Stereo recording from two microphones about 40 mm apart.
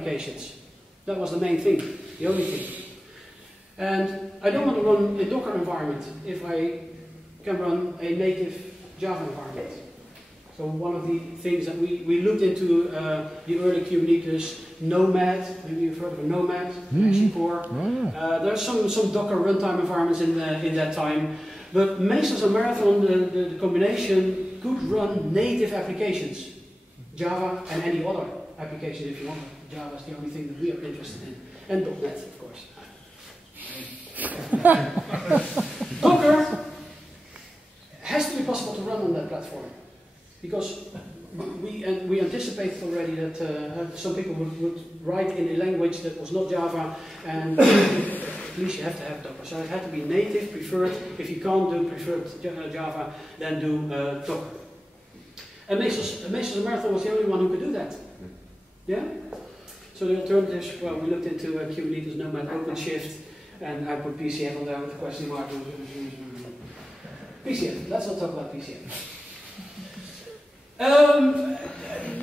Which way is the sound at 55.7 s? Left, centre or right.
Centre.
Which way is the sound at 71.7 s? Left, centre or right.
Left.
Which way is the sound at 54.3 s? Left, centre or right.
Centre.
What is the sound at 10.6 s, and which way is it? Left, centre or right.
Speech, right.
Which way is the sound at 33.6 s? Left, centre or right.
Right.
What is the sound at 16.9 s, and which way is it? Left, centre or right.
Speech, right.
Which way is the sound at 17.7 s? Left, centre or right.
Centre.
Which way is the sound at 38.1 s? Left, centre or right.
Centre.